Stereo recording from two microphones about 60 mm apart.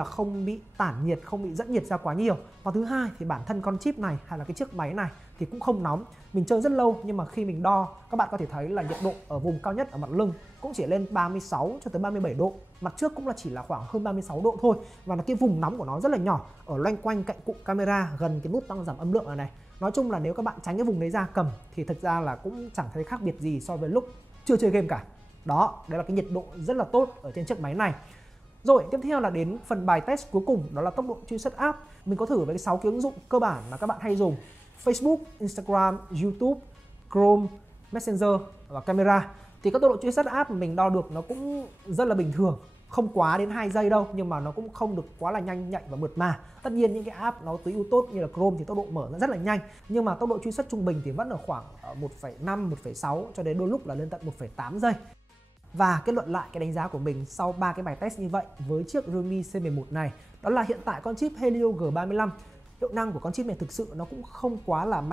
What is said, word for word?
không bị tản nhiệt, không bị dẫn nhiệt ra quá nhiều. Và thứ hai thì bản thân con chip này hay là cái chiếc máy này thì cũng không nóng. Mình chơi rất lâu nhưng mà khi mình đo, các bạn có thể thấy là nhiệt độ ở vùng cao nhất ở mặt lưng cũng chỉ lên ba mươi sáu cho tới ba mươi bảy độ. Mặt trước cũng là chỉ là khoảng hơn ba mươi sáu độ thôi. Và cái vùng nóng của nó rất là nhỏ, ở loanh quanh cạnh cụm camera gần cái nút tăng giảm âm lượng này này. Nói chung là nếu các bạn tránh cái vùng đấy ra cầm thì thực ra là cũng chẳng thấy khác biệt gì so với lúc chưa chơi game cả. Đó, đấy là cái nhiệt độ rất là tốt ở trên chiếc máy này. Rồi, tiếp theo là đến phần bài test cuối cùng, đó là tốc độ truy xuất app. Mình có thử với cái sáu cái ứng dụng cơ bản mà các bạn hay dùng: Facebook, Instagram, YouTube, Chrome, Messenger và camera. Thì các tốc độ truy xuất app mình đo được nó cũng rất là bình thường, không quá đến hai giây đâu, nhưng mà nó cũng không được quá là nhanh nhạy và mượt mà. Tất nhiên những cái app nó tối ưu tốt như là Chrome thì tốc độ mở nó rất là nhanh, nhưng mà tốc độ truy xuất trung bình thì vẫn ở khoảng một phẩy năm, một phẩy sáu cho đến đôi lúc là lên tận một phẩy tám giây. Và kết luận lại cái đánh giá của mình sau ba cái bài test như vậy với chiếc Realme C mười một này, đó là hiện tại con chip Helio G ba mươi lăm, hiệu năng của con chip này thực sự nó cũng không quá là mạnh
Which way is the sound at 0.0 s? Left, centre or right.
Centre.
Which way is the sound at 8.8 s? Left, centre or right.
Left.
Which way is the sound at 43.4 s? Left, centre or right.
Centre.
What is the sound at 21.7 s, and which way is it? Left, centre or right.
Speech, centre.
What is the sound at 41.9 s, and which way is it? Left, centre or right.
Speech, centre.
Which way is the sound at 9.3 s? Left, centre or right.
Centre.